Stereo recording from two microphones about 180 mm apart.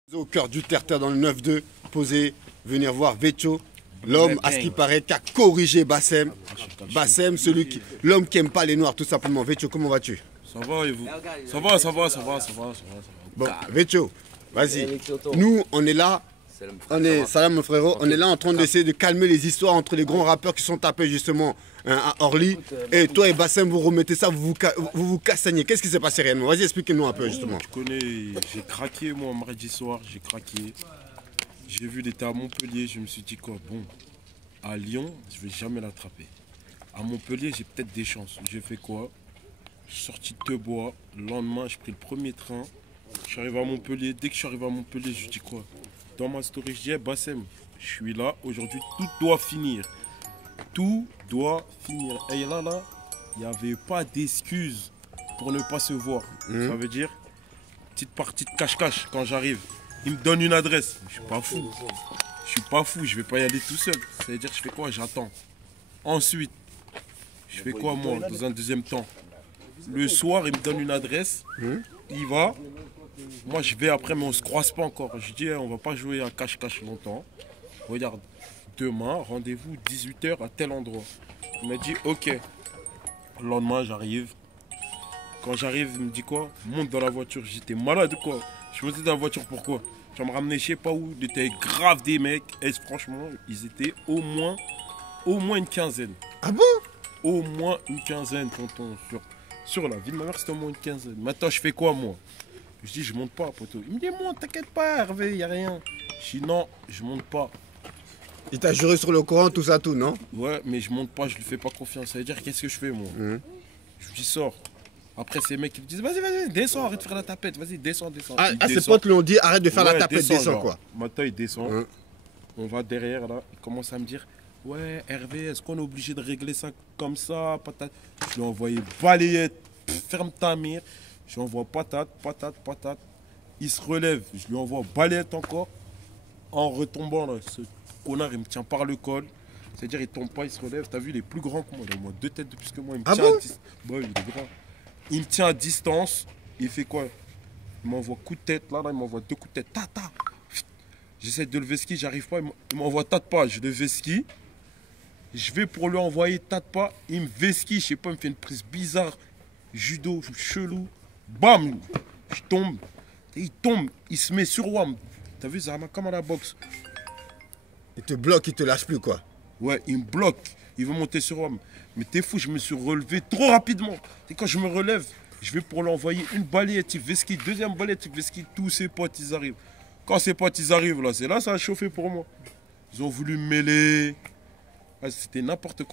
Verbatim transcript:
Au cœur du terre-terre dans le neuf deux, posé, venir voir Vetcho, l'homme à ce qui paraît qui a corrigé Bassem. Bassem, celui qui, l'homme qui aime pas les noirs tout simplement. Vetcho, comment vas-tu? Ça va et vous? Ça va, ça va, ça va, ça va, ça va. Bon, Vetcho, vas-y. Nous, on est là. On est, salam mon frérot, on est là en train d'essayer de calmer les histoires entre les grands rappeurs qui sont tapés justement hein, à Orly. Et toi et Bassem, vous remettez ça, vous vous, vous, vous castagnez. Qu'est-ce qui s'est passé réellement? Vas-y, expliquez-nous un peu justement. Tu connais, j'ai craqué moi mardi soir, j'ai craqué. J'ai vu l'état à Montpellier, je me suis dit quoi, bon, à Lyon, je vais jamais l'attraper. À Montpellier, j'ai peut-être des chances. J'ai fait quoi? Je suis sorti de Tebois, le lendemain, j'ai pris le premier train. Je suis arrivé à Montpellier, dès que je suis arrivé à Montpellier, je dis quoi? Dans ma story, je dis, hey, Bassem, je suis là, aujourd'hui, tout doit finir. Tout doit finir. Et là, là, il n'y avait pas d'excuse pour ne pas se voir. Mmh. Ça veut dire, petite partie de cache-cache quand j'arrive. Il me donne une adresse. Je suis pas fou. Je suis pas fou, je vais pas y aller tout seul. Ça veut dire, je fais quoi? J'attends. Ensuite, je fais quoi, moi, dans un deuxième temps? Le soir, il me donne une adresse. Mmh. Il va. Moi je vais après mais on se croise pas encore. Je dis on va pas jouer à cache-cache longtemps. Regarde, demain rendez-vous dix-huit heures à tel endroit. Il m'a dit ok. Le lendemain j'arrive. Quand j'arrive il me dit quoi? Monte dans la voiture. J'étais malade quoi. Je montais dans la voiture pourquoi? Je me ramenais je sais pas où. Il était grave des mecs. Et franchement ils étaient au moins au moins une quinzaine. Ah bon? Au moins une quinzaine tonton. Sur, sur la ville de ma mère c'était au moins une quinzaine. Maintenant je fais quoi moi? Je dis, je monte pas, poteau. Il me dit, monte, t'inquiète pas, Hervé, y a rien. Je dis, non, je monte pas. Il t'a juré sur le Coran, tout ça, tout, non? Ouais, mais je monte pas, je lui fais pas confiance. Ça veut dire, qu'est-ce que je fais, moi? mmh. Je lui dis, sors. Après, ces mecs, ils me disent, vas-y, vas-y, descends, arrête de faire la tapette, vas-y, descends, descends. Ah, ah ses potes lui ont dit, arrête de faire ouais, la tapette, descends, descends quoi. Maintenant, il descend. mmh. On va derrière, là, il commence à me dire, ouais, Hervé, est-ce qu'on est obligé de régler ça comme ça, patate? Je lui ai envoyé balayette, ferme ta mire. Je lui envoie patate, patate, patate. Il se relève, je lui envoie balayette encore. En retombant, là, ce connard, il me tient par le col. C'est-à-dire, il tombe pas, il se relève. T'as vu, il est plus grand que moi. Il a au moins deux têtes de plus que moi. Il me ah tient bon à distance. Bah, il est grand. Il me tient à distance. Il fait quoi? Il m'envoie coup de tête. Là, là, il m'envoie deux coups de tête. Ta, ta. J'essaie de lever ski, j'arrive pas. Il m'envoie tas de pas. Je lève ski. Je vais pour lui envoyer tas de pas. Il me vesquille, je sais pas, il me fait une prise bizarre. Judo, chelou. Bam, je tombe, il tombe, il se met sur Wam. T'as vu, ça comme à la boxe. Il te bloque, il te lâche plus quoi. Ouais, il me bloque, il veut monter sur Wam. Mais t'es fou, je me suis relevé trop rapidement. Et quand je me relève, je vais pour l'envoyer une balayette, il vesquille, deuxième balayette, il vesquille, tous ses potes, ils arrivent. Quand ses potes, ils arrivent là, c'est là, ça a chauffé pour moi. Ils ont voulu me mêler. Ah, c'était n'importe quoi.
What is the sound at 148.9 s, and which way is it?
Speech, 35° right (ahead or behind).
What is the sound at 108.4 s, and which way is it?
Speech, 40° right (ahead or behind).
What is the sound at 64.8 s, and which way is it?
Speech, 10° right (ahead or behind).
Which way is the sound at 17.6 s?
20° right (ahead or behind).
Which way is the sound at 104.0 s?
15° right (ahead or behind).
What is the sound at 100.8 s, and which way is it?
Speech, 45° right (ahead or behind).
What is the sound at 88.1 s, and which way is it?
Speech, 25° right (ahead or behind).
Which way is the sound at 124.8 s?
10° right (ahead or behind).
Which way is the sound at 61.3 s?
20° right (ahead or behind).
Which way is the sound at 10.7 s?
10° right (ahead or behind).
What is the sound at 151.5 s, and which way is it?
Speech, 10° right (ahead or behind).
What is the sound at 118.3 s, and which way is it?
Speech, 40° right (ahead or behind).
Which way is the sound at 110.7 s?
10° right (ahead or behind).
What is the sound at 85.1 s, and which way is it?
Music, 30° right (ahead or behind).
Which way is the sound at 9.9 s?
25° right (ahead or behind).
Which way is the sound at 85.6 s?
5° right (ahead or behind).